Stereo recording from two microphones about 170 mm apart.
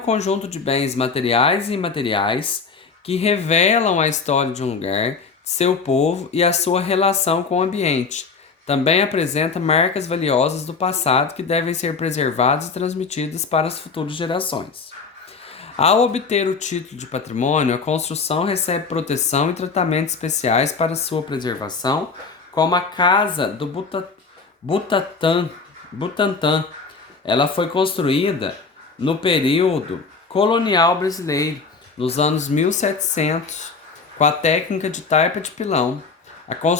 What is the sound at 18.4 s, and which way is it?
Speech, 40° left (ahead or behind).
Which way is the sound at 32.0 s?
40° left (ahead or behind).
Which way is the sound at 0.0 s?
40° left (ahead or behind).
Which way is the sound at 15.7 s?
35° left (ahead or behind).